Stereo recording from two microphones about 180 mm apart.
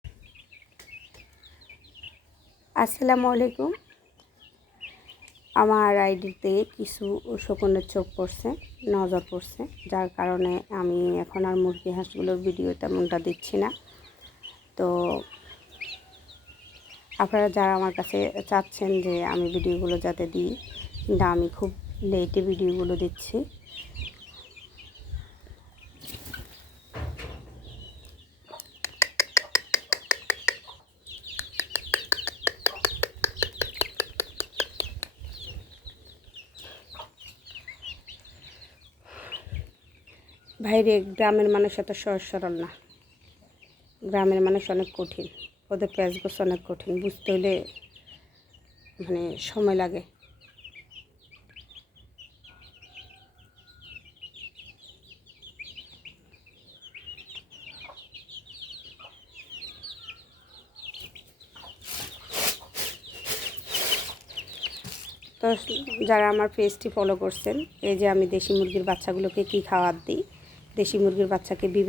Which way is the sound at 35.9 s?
20° right (ahead or behind).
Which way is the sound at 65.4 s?
5° left (ahead or behind).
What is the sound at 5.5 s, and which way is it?
Speech, 10° left (ahead or behind).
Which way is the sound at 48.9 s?
Centre (ahead or behind).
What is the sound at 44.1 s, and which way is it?
A woman's voice, 10° right (ahead or behind).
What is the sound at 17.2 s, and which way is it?
Speech, 5° left (ahead or behind).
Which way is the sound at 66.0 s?
Centre (ahead or behind).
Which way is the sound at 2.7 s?
15° left (ahead or behind).